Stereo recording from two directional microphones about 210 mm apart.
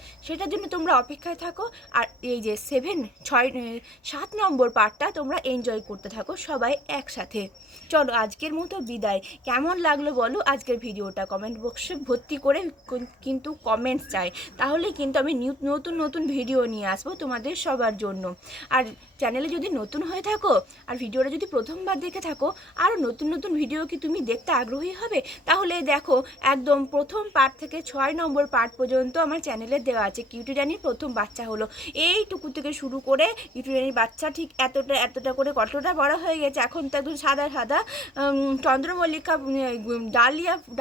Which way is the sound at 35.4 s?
Centre (ahead or behind).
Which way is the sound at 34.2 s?
40° right (ahead or behind).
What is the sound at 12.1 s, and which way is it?
A woman's voice, centre (ahead or behind).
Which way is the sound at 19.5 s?
Centre (ahead or behind).